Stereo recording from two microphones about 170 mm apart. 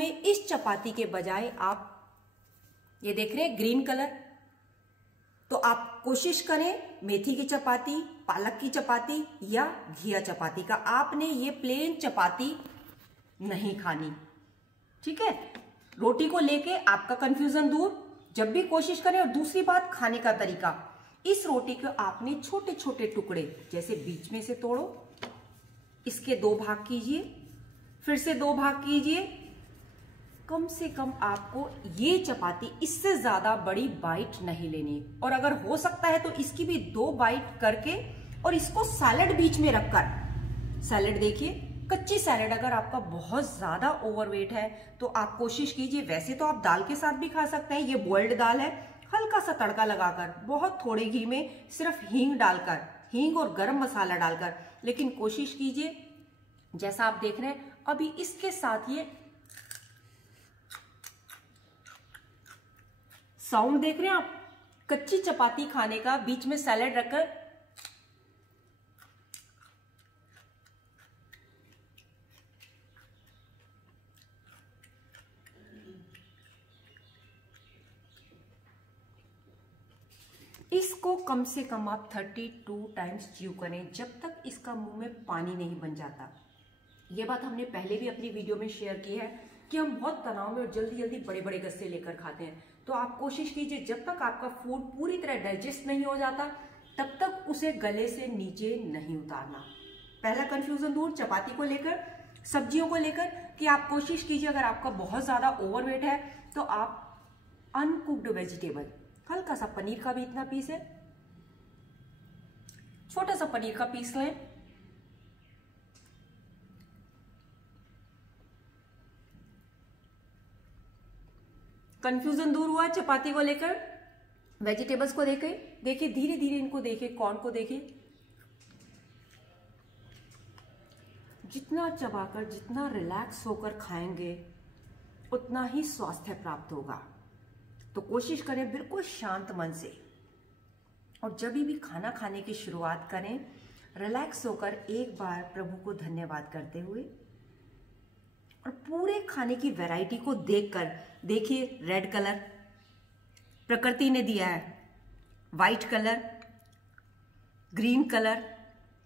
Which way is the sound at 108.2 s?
15° left (ahead or behind).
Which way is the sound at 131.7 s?
10° left (ahead or behind).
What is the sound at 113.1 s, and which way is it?
A woman's voice, centre (ahead or behind).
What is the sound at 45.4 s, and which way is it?
A woman's voice, centre (ahead or behind).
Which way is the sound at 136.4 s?
10° left (ahead or behind).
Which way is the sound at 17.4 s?
20° left (ahead or behind).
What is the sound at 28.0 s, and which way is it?
A woman's voice, 10° left (ahead or behind).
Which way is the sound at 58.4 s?
5° left (ahead or behind).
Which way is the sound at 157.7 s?
Centre (ahead or behind).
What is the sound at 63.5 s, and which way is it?
A woman's voice, 10° left (ahead or behind).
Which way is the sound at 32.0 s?
15° left (ahead or behind).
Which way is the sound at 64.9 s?
35° left (ahead or behind).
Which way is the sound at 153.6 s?
5° right (ahead or behind).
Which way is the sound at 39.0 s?
20° left (ahead or behind).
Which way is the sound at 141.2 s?
5° left (ahead or behind).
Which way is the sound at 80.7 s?
10° left (ahead or behind).